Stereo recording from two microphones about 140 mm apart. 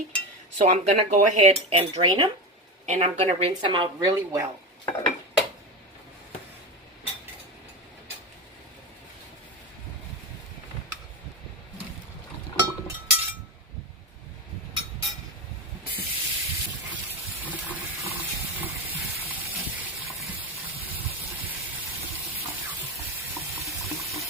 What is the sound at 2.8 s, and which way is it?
Speech, 55° right (ahead or behind).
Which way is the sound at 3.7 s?
35° right (ahead or behind).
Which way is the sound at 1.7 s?
40° right (ahead or behind).